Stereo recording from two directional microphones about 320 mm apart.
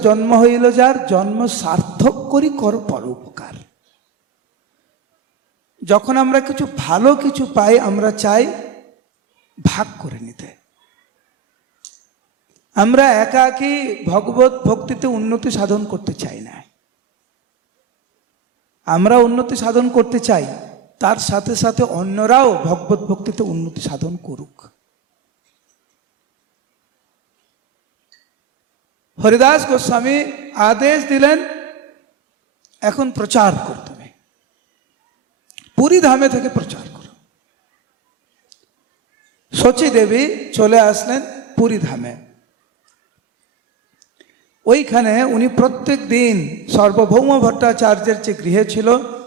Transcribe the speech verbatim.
জন্ম হইল যার, জন্ম সার্থক করি কর পরোপকার। যখন আমরা কিছু ভালো কিছু পাই আমরা চাই ভাগ করে নিতে। আমরা একাকী ভগবত ভক্তিতে উন্নতি সাধন করতে চাই না। আমরা উন্নতি সাধন করতে চাই, তার সাথে সাথে অন্যরাও ভগবত ভক্তিতে উন্নতি সাধন করুক। হরিদাস গোস্বামী আদেশ দিলেন এখন প্রচার করতে হবে, পুরী ধামে থেকে প্রচার করো। শচী দেবী চলে আসলেন পুরী ধামে। ওইখানে উনি প্রত্যেক দিন সার্বভৌম ভট্টাচার্যের যে গৃহে ছিল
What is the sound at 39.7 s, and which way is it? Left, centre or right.
A man's voice, centre.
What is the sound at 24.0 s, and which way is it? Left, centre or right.
Speech, centre.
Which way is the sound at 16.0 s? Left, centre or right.
Centre.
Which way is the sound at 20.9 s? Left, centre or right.
Centre.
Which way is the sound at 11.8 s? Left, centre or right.
Centre.